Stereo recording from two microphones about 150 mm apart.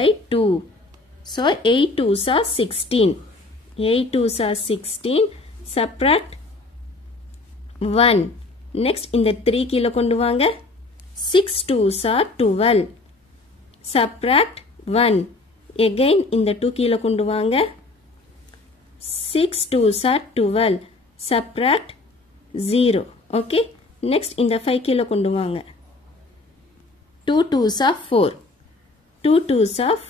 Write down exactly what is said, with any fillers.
by two. So eight twos are sixteen. eight twos are sixteen. Subtract one. Next in the three kilo kondu vaanga. six twos are twelve. Subtract one. Again in the two kilo kondu vaanga. six twos are twelve. Subtract zero. Okay. Next in the five kilo kondu vaanga. two twos are four. two twos are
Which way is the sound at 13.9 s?
40° left (ahead or behind).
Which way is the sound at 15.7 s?
40° left (ahead or behind).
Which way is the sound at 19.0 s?
40° left (ahead or behind).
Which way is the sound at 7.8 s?
40° left (ahead or behind).